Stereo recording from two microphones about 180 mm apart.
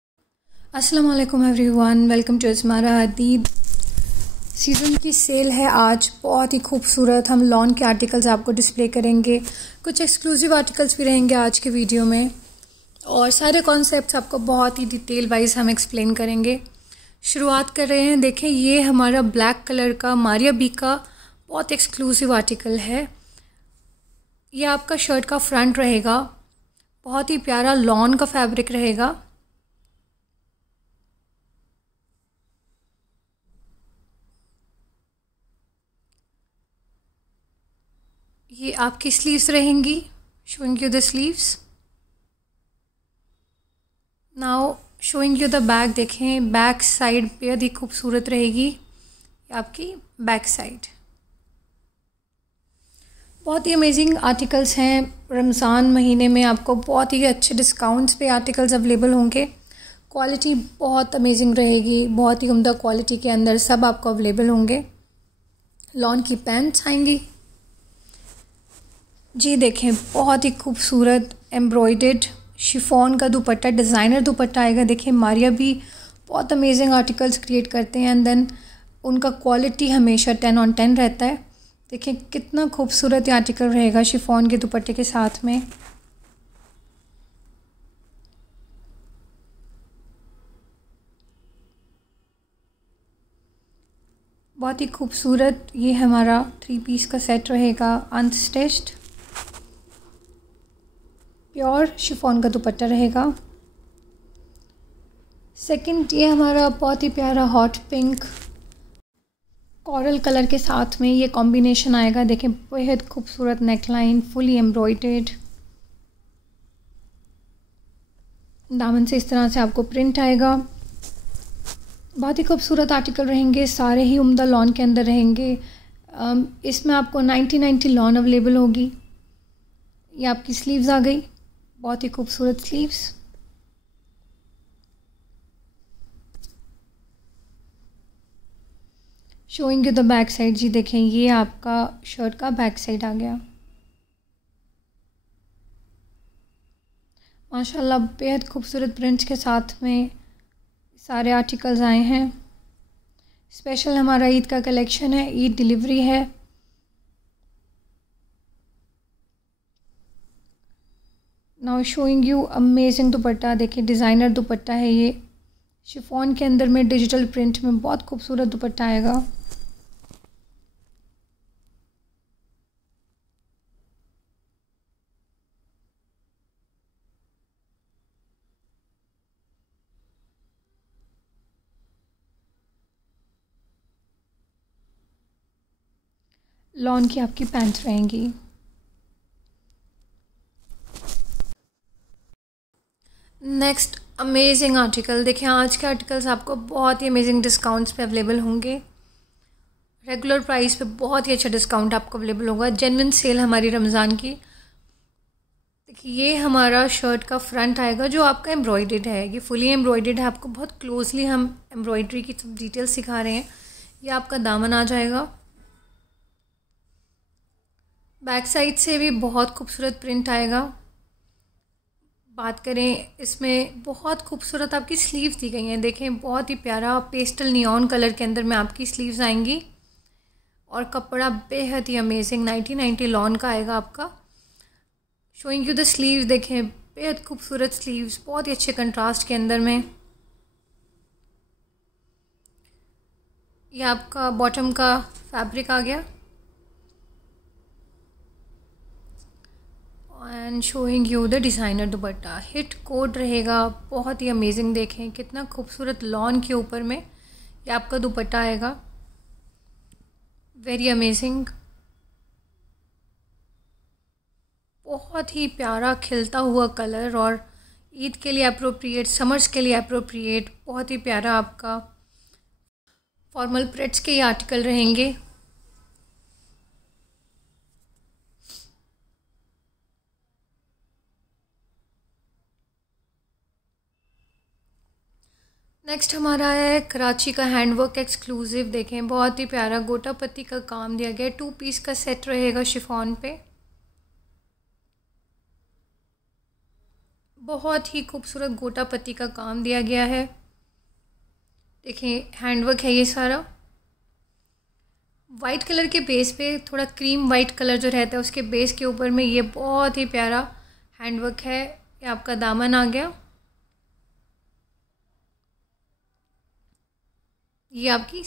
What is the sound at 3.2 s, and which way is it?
A woman's voice, 5° left (ahead or behind).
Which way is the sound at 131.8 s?
Centre (ahead or behind).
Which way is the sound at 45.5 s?
10° right (ahead or behind).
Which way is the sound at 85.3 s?
10° left (ahead or behind).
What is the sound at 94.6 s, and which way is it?
A woman's voice, 10° left (ahead or behind).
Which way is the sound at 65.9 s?
15° left (ahead or behind).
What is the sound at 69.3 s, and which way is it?
A woman's voice, 5° right (ahead or behind).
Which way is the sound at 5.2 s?
15° left (ahead or behind).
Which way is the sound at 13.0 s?
35° left (ahead or behind).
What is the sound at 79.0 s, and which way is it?
A woman's voice, centre (ahead or behind).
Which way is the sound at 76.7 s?
20° left (ahead or behind).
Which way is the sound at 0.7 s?
5° right (ahead or behind).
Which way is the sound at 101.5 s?
15° left (ahead or behind).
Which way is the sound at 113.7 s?
5° left (ahead or behind).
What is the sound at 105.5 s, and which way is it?
A woman's voice, 10° left (ahead or behind).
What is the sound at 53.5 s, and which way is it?
A woman's voice, 5° right (ahead or behind).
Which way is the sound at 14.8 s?
10° right (ahead or behind).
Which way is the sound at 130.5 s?
Centre (ahead or behind).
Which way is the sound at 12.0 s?
15° left (ahead or behind).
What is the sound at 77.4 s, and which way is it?
A woman's voice, 5° left (ahead or behind).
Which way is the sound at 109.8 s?
Centre (ahead or behind).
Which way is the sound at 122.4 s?
10° left (ahead or behind).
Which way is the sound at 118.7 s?
Centre (ahead or behind).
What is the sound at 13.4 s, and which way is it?
A woman's voice, 25° left (ahead or behind).